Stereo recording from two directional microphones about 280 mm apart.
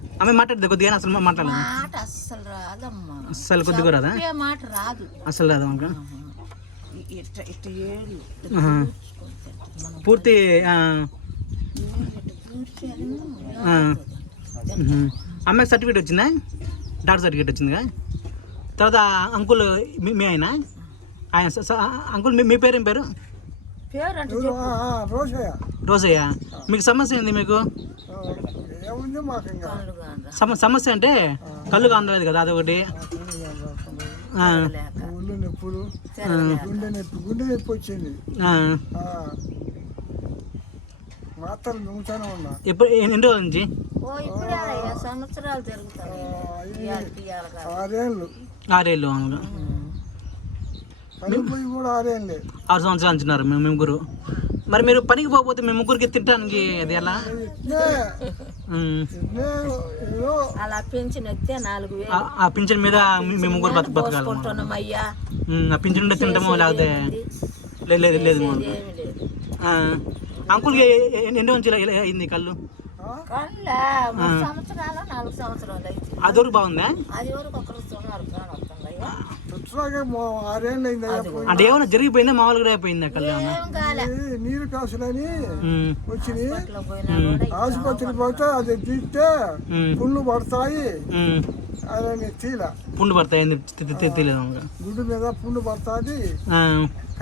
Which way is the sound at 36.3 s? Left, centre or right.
Left.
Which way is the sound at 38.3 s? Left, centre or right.
Left.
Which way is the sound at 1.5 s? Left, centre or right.
Centre.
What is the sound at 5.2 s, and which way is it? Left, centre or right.
A man's voice, left.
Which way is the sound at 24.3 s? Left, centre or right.
Centre.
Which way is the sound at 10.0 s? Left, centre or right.
Left.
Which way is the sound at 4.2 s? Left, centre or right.
Centre.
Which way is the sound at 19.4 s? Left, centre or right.
Left.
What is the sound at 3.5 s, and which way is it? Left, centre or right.
Speech, left.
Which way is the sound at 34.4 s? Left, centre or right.
Left.